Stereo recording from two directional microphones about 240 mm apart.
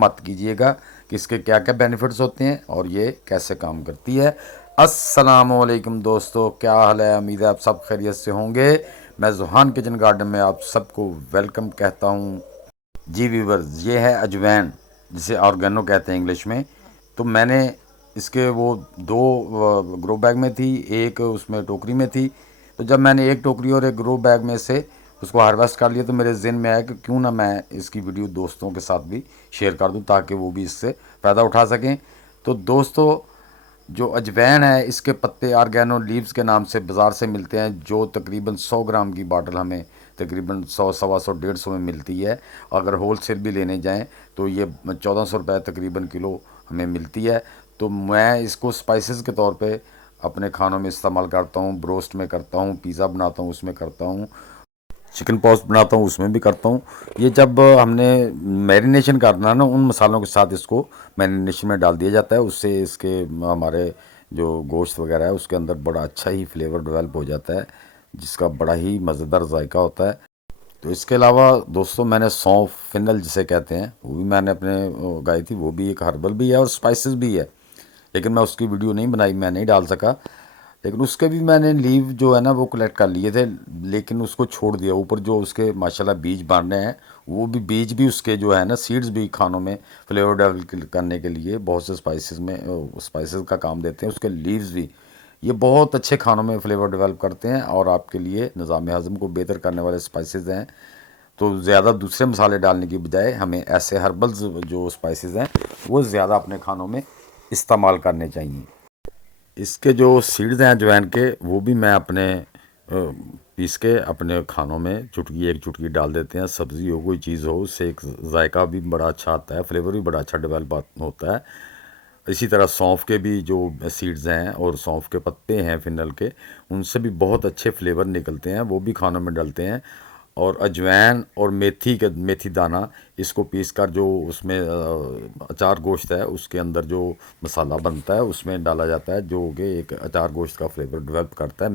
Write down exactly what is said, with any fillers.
मत कीजिएगा कि इसके क्या क्या बेनिफिट्स होते हैं और ये कैसे काम करती है। अस्सलामुअलैकुम दोस्तों, क्या हाल है? उम्मीद है आप सब खैरियत से होंगे। मैं ज़ुहान किचन गार्डन में आप सबको वेलकम कहता हूँ। जी व्यूअर्स, ये है अजवैन, जिसे ऑर्गेनो कहते हैं इंग्लिश में। तो मैंने इसके वो दो ग्रो बैग में थी, एक उसमें टोकरी में थी। तो जब मैंने एक टोकरी और एक ग्रो बैग में से उसको हार्वेस्ट कर लिया तो मेरे ज़हन में आया कि क्यों ना मैं इसकी वीडियो दोस्तों के साथ भी शेयर कर दूं ताकि वो भी इससे फ़ायदा उठा सकें। तो दोस्तों, जो अजवैन है, इसके पत्ते ऑर्गेनो लीव्स के नाम से बाज़ार से मिलते हैं, जो तकरीबन सौ ग्राम की बॉटल हमें तकरीबन सौ सवा सौ डेढ़ सौ में मिलती है। अगर होल सेल भी लेने जाएँ तो ये चौदह सौ रुपये तकरीबन किलो हमें मिलती है। तो मैं इसको स्पाइसेस के तौर पे अपने खानों में इस्तेमाल करता हूँ, ब्रोस्ट में करता हूँ, पिज़्ज़ा बनाता हूँ उसमें करता हूँ, चिकन पॉस्ट बनाता हूँ उसमें भी करता हूँ। ये जब हमने मैरिनेशन करना ना, उन मसालों के साथ इसको मैरिनेशन में डाल दिया जाता है। उससे इसके हमारे जो गोश्त वगैरह है उसके अंदर बड़ा अच्छा ही फ्लेवर डेवलप हो जाता है, जिसका बड़ा ही मज़ेदार जायका होता है। तो इसके अलावा दोस्तों, मैंने सौंफ, फिनल जिसे कहते हैं, वो भी मैंने अपने उगाई थी। वो भी एक हर्बल भी है और स्पाइसेस भी है, लेकिन मैं उसकी वीडियो नहीं बनाई, मैं नहीं डाल सका। लेकिन उसके भी मैंने लीव जो है ना वो कलेक्ट कर लिए थे, लेकिन उसको छोड़ दिया। ऊपर जो उसके माशाल्लाह बीज बन रहे हैं, वो भी बीज भी उसके जो है ना सीड्स भी खानों में फ्लेवर डेवलप करने के लिए बहुत से स्पाइसेस में स्पाइसेस का काम देते हैं। उसके लीव्स भी ये बहुत अच्छे खानों में फ्लेवर डेवलप करते हैं और आपके लिए निज़ाम हज़म को बेहतर करने वाले स्पाइसेस हैं। तो ज़्यादा दूसरे मसाले डालने की बजाय हमें ऐसे हर्बल्स जो स्पाइसेस हैं वो ज़्यादा अपने खानों में इस्तेमाल करने चाहिए। इसके जो सीड्स हैं अजवैन के, वो भी मैं अपने पीस के अपने खानों में चुटकी एक चुटकी डाल देते हैं। सब्ज़ी हो, कोई चीज़ हो, उससे एक जायका भी बड़ा अच्छा आता है, फ्लेवर भी बड़ा अच्छा डेवलप होता है। इसी तरह सौंफ के भी जो सीड्स हैं और सौंफ के पत्ते हैं फिनल के, उनसे भी बहुत अच्छे फ्लेवर निकलते हैं, वो भी खानों में डलते हैं। और अजवैन और मेथी के मेथी दाना, इसको पीस कर जो उसमें अचार गोश्त है उसके अंदर जो मसाला बनता है उसमें डाला जाता है, जो कि एक अचार गोश्त का फ्लेवर डेवलप करता है।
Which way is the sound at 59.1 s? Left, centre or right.
Left.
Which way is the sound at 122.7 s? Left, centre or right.
Left.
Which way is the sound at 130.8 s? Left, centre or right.
Left.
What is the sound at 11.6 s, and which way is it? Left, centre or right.
Speech, left.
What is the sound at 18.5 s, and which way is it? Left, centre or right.
Speech, left.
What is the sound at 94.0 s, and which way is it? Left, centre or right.
Speech, centre.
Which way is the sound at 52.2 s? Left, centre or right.
Left.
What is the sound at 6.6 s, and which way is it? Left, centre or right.
Speech, centre.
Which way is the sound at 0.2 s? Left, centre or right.
Centre.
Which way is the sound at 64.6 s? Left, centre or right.
Left.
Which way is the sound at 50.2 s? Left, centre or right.
Left.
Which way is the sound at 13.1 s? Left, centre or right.
Centre.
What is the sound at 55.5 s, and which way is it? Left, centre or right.
Speech, centre.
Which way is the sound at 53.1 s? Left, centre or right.
Left.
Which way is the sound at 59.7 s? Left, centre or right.
Centre.